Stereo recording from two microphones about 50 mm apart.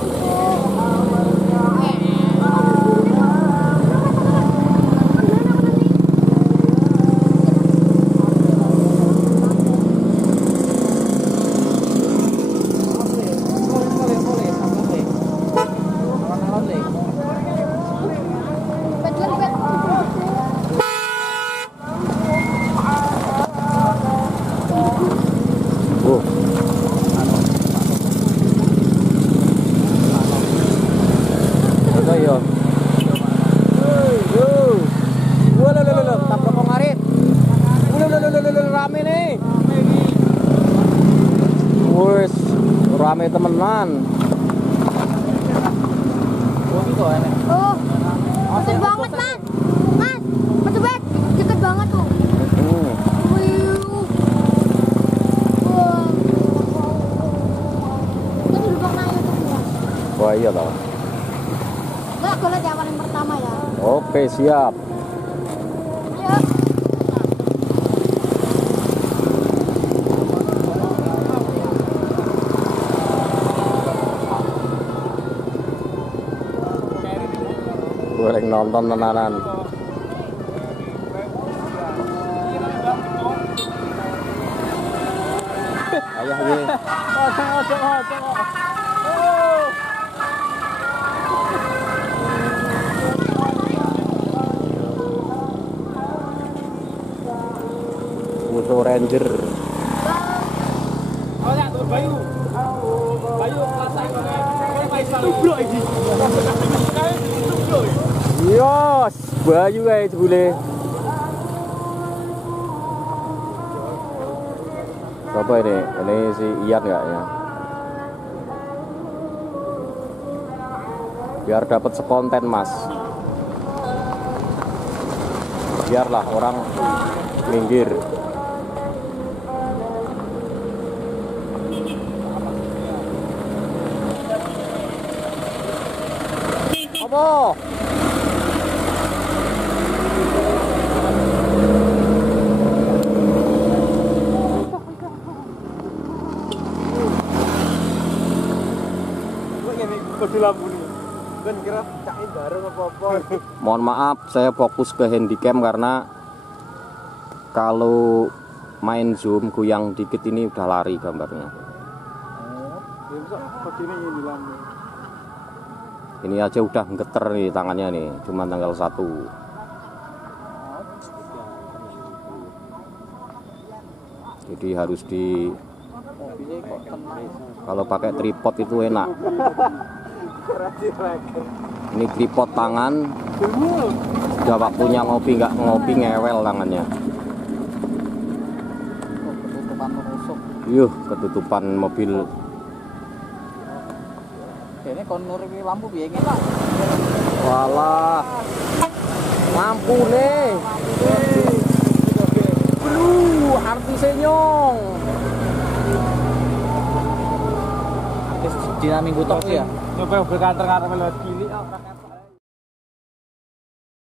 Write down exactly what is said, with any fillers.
Rame temenan. Oh, gitu ya. Oh. Betul banget, Mas. Mas, betul banget. Deket banget tuh. Hmm. Wah, iya toh. Nah, aku lihat yang paling pertama ya. Oke, siap. Ayo. Goreng nonton tenanan. Ayah ini. Musuh Ranger. Oh ya, tuh Bayu. Bayu kelas saya Faisal bro iki. Yos, Bayu guys boleh. Siapa ini? Ini si Ian nggak ya? Biar dapat sekonten mas. Biarlah orang minggir. Apa? Mohon maaf, saya fokus ke handycam karena kalau main zoom goyang dikit ini udah lari gambarnya. Ini aja udah geter nih tangannya nih, cuma tanggal satu. Jadi harus di kalau pakai tripod itu enak. Ini tripod tangan. Udah waktunya ngopi nggak ngopi ngewel tangannya. Yuh, ketutupan mobil. Ini konur lampu piye ngene, Pak? Walah. Lampu nih. Lu artisnya nyong. Artis dina minggu tok ya. Nyoba berkantor-kantor lewat kili.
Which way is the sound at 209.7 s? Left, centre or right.
Centre.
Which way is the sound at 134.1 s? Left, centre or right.
Centre.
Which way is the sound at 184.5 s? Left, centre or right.
Centre.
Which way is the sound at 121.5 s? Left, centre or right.
Centre.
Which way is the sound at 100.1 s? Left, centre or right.
Centre.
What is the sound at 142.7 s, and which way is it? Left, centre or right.
Vehicle, centre.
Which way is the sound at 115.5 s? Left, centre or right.
Centre.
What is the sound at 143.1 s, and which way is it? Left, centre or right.
Vehicle, left.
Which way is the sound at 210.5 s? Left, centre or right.
Centre.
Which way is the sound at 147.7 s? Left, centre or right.
Centre.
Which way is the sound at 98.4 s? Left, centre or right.
Centre.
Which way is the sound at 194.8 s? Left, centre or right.
Centre.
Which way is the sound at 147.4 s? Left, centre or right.
Right.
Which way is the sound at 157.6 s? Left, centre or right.
Centre.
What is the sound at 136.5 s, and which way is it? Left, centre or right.
Vehicle, centre.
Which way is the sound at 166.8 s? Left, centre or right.
Centre.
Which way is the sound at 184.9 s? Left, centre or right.
Centre.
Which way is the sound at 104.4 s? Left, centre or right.
Centre.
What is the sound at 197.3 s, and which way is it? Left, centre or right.
Vehicle, centre.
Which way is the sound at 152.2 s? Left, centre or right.
Centre.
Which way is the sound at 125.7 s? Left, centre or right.
Centre.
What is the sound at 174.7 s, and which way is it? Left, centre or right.
Speech, centre.